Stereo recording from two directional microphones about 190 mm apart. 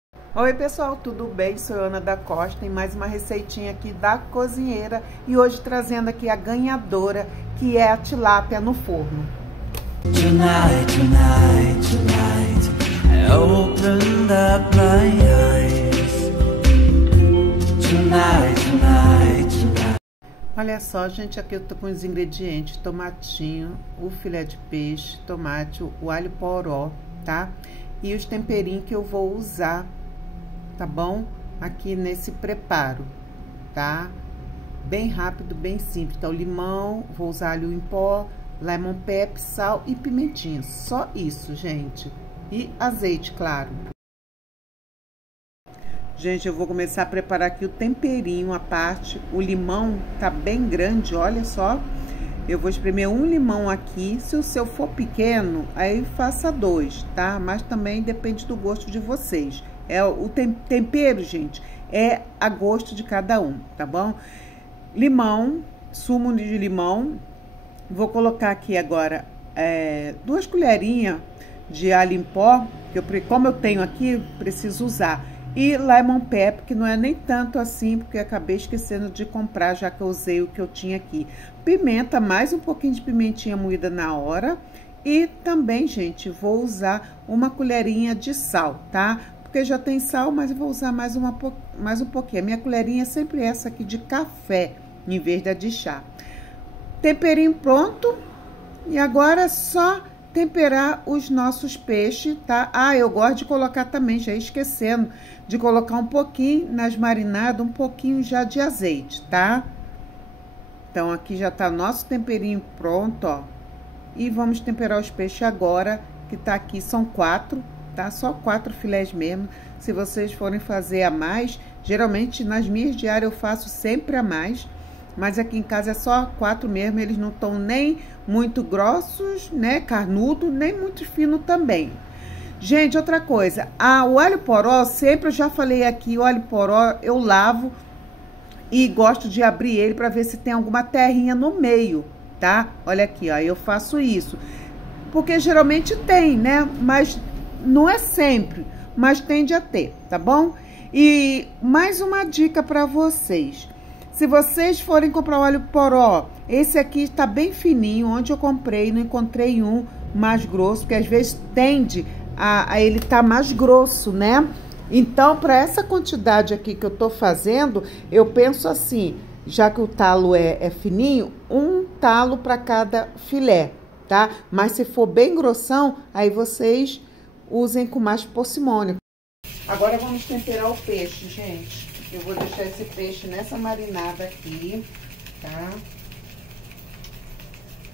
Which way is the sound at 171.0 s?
20° left (ahead or behind).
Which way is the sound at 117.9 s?
5° right (ahead or behind).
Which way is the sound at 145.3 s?
Centre (ahead or behind).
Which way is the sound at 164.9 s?
10° right (ahead or behind).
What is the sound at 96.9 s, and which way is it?
A woman's voice, centre (ahead or behind).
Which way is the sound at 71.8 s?
Centre (ahead or behind).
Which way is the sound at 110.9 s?
Centre (ahead or behind).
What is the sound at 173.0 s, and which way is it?
A woman's voice, 5° right (ahead or behind).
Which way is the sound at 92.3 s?
5° right (ahead or behind).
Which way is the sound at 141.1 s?
Centre (ahead or behind).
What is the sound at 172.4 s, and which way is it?
A woman's voice, 20° left (ahead or behind).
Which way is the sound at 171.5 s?
5° left (ahead or behind).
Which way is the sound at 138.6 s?
Centre (ahead or behind).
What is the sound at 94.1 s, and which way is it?
A woman's voice, 5° right (ahead or behind).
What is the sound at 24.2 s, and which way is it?
A woman's voice, 10° right (ahead or behind).